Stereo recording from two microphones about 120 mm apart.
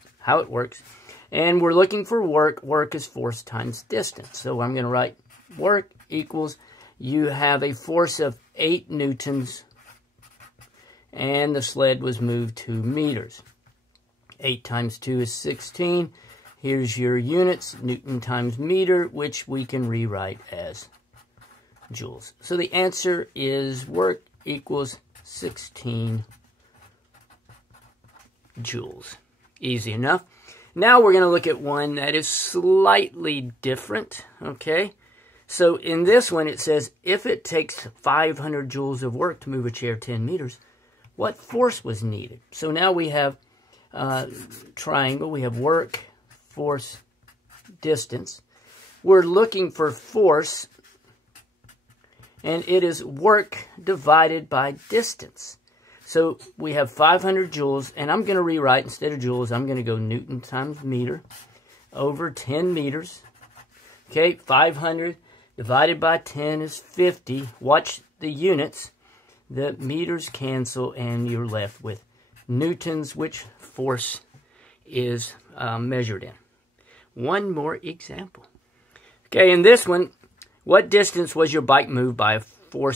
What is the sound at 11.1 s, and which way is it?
Speech, 30° left (ahead or behind).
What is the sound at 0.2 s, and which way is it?
Speech, 30° left (ahead or behind).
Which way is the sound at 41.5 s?
25° left (ahead or behind).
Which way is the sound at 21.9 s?
30° left (ahead or behind).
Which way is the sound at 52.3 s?
30° left (ahead or behind).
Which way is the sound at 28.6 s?
15° left (ahead or behind).